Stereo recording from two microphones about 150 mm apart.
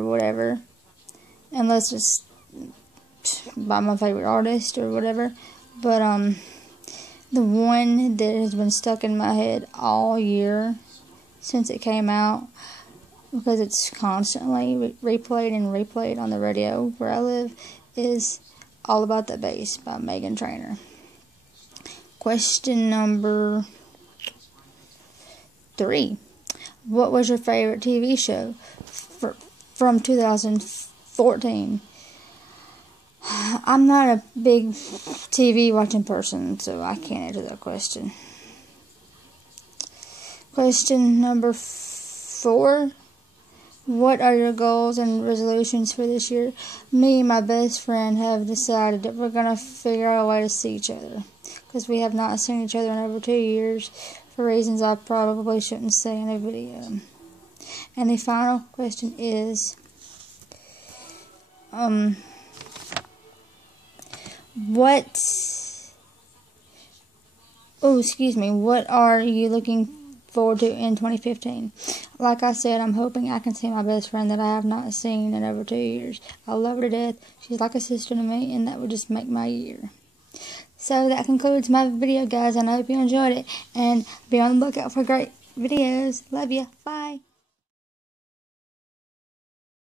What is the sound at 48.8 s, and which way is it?
Speech, 20° left (ahead or behind).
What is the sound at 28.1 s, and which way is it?
Speech, 20° left (ahead or behind).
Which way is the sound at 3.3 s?
20° left (ahead or behind).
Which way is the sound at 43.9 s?
15° left (ahead or behind).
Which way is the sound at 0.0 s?
10° left (ahead or behind).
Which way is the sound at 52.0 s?
90° left.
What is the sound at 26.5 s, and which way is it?
Speech, 25° left (ahead or behind).